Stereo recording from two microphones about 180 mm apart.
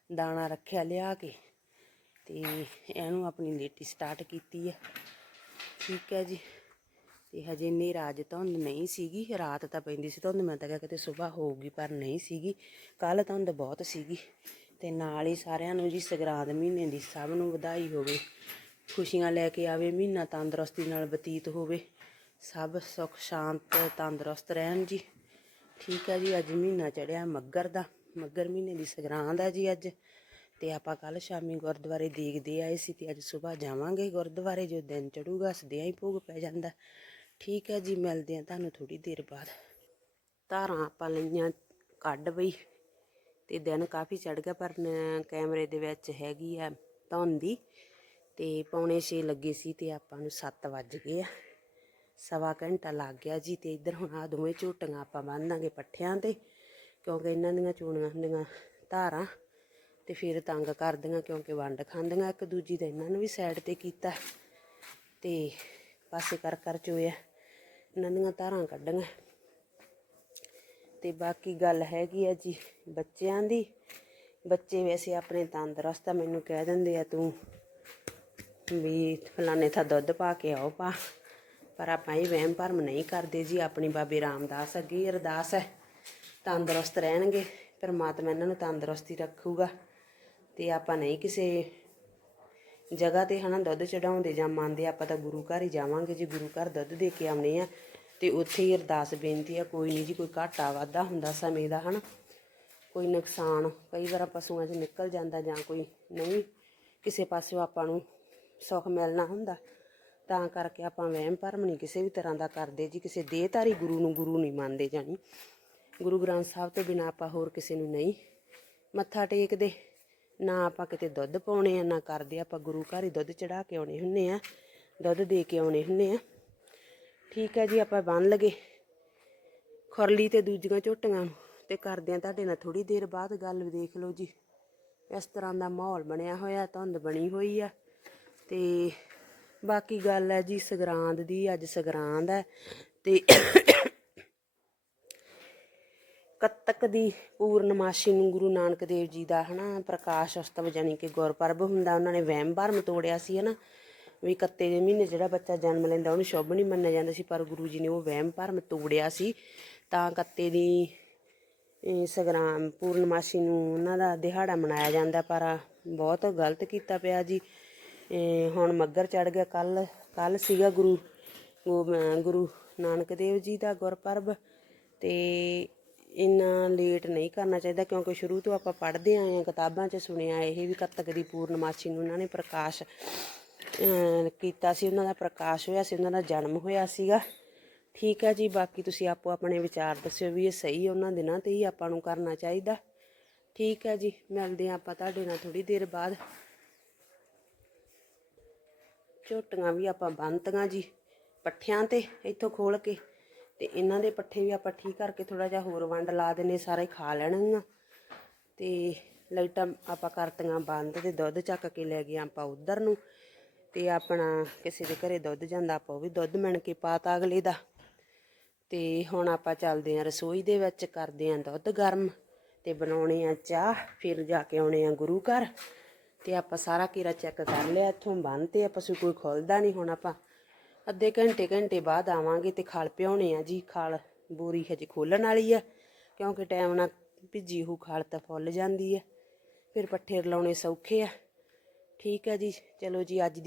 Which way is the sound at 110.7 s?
10° left (ahead or behind).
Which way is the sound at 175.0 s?
30° left (ahead or behind).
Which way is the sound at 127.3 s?
5° right (ahead or behind).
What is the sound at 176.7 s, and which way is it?
Speech, 15° left (ahead or behind).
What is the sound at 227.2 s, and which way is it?
Speech, 20° right (ahead or behind).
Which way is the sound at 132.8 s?
15° left (ahead or behind).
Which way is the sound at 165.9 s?
15° left (ahead or behind).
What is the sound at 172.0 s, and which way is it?
Speech, 15° left (ahead or behind).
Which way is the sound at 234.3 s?
10° right (ahead or behind).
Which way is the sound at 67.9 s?
15° left (ahead or behind).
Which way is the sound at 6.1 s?
5° left (ahead or behind).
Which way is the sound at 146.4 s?
Centre (ahead or behind).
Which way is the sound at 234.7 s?
5° left (ahead or behind).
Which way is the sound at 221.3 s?
5° right (ahead or behind).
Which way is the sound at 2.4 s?
5° left (ahead or behind).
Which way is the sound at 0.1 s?
10° left (ahead or behind).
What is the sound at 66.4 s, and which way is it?
A woman's voice, 5° right (ahead or behind).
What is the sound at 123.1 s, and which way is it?
Speech, centre (ahead or behind).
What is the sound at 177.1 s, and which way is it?
Speech, 10° left (ahead or behind).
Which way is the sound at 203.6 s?
5° left (ahead or behind).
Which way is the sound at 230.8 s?
5° left (ahead or behind).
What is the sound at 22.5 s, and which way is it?
Speech, 5° left (ahead or behind).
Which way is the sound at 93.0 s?
5° left (ahead or behind).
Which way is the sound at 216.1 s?
5° left (ahead or behind).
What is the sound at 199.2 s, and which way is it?
Speech, 5° left (ahead or behind).